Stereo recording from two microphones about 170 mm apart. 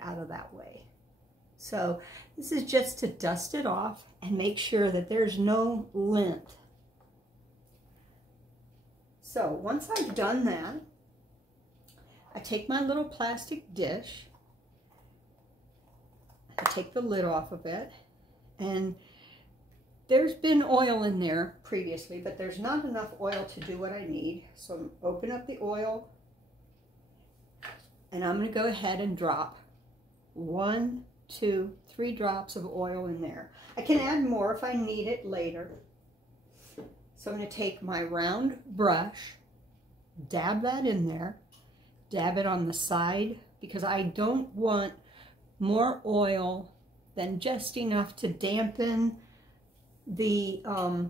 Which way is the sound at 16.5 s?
30° right (ahead or behind).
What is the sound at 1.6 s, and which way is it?
Speech, 15° right (ahead or behind).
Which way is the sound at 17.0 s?
30° right (ahead or behind).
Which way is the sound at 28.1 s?
25° right (ahead or behind).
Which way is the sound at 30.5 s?
30° right (ahead or behind).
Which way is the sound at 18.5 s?
25° right (ahead or behind).